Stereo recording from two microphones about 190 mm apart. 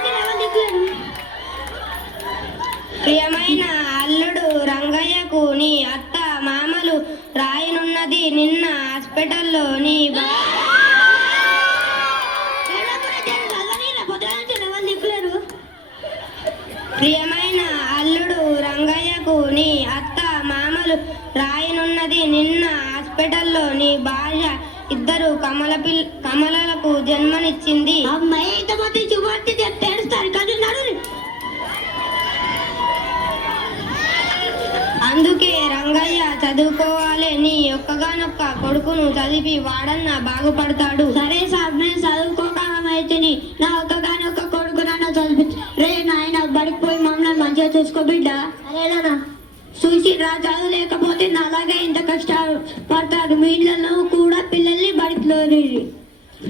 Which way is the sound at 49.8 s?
40° left (ahead or behind).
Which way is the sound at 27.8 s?
35° left (ahead or behind).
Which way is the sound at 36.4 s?
35° left (ahead or behind).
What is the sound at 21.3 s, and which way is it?
Speech, 35° left (ahead or behind).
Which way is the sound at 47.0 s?
40° left (ahead or behind).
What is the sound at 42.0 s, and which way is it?
Female singing, 40° left (ahead or behind).